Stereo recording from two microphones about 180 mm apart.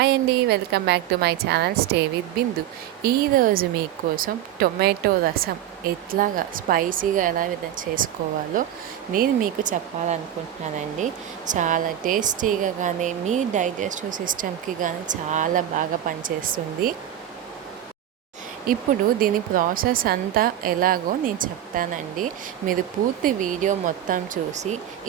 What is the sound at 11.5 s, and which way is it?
Speech, 45° right (ahead or behind).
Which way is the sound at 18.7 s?
50° right (ahead or behind).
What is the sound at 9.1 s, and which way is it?
Speech, 50° right (ahead or behind).